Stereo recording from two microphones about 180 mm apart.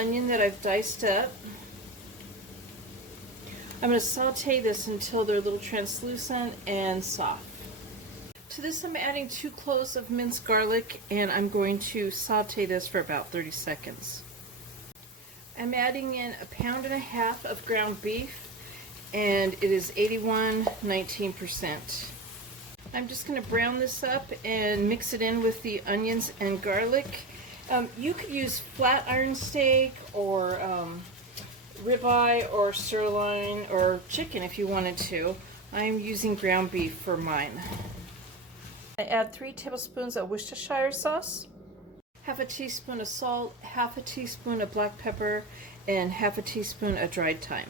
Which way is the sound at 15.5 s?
55° right (ahead or behind).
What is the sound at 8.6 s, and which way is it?
Speech, 45° right (ahead or behind).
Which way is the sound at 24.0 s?
55° right (ahead or behind).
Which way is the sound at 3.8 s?
45° right (ahead or behind).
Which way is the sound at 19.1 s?
55° right (ahead or behind).